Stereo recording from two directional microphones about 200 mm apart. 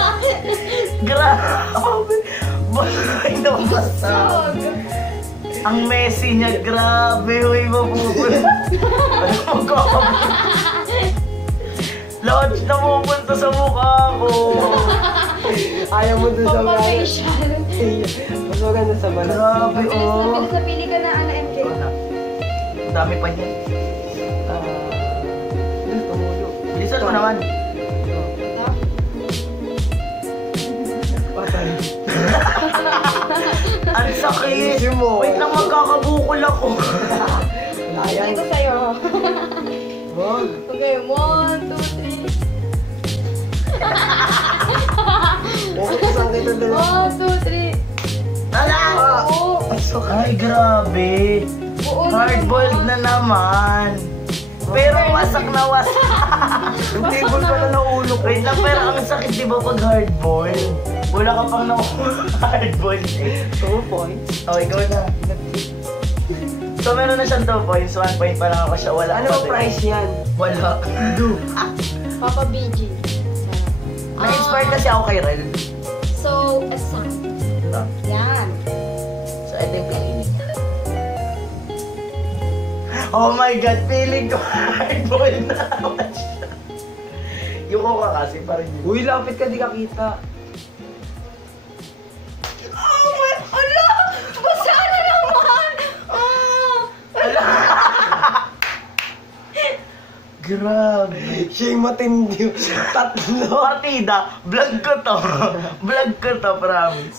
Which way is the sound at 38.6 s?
30° left (ahead or behind).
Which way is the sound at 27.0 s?
10° left (ahead or behind).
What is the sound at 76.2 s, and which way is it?
Music, 30° left (ahead or behind).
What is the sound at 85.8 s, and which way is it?
Speech, 10° left (ahead or behind).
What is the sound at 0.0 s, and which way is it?
Music, 30° left (ahead or behind).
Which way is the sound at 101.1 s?
15° right (ahead or behind).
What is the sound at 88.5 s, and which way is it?
A man's voice, 15° left (ahead or behind).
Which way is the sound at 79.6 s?
15° left (ahead or behind).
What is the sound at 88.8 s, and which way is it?
Speech, 10° right (ahead or behind).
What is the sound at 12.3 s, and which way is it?
Music, centre (ahead or behind).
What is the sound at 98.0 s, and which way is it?
Chuckle, 10° left (ahead or behind).